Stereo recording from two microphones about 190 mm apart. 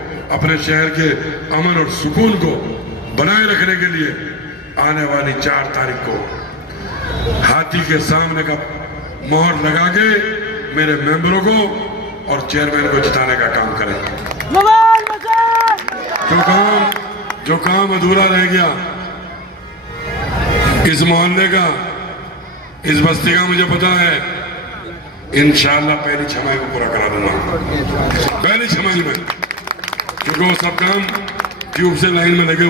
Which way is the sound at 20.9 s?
50° left (ahead or behind).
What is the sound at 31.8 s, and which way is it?
A man's voice, 50° left (ahead or behind).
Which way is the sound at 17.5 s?
50° left (ahead or behind).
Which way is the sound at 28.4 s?
55° left (ahead or behind).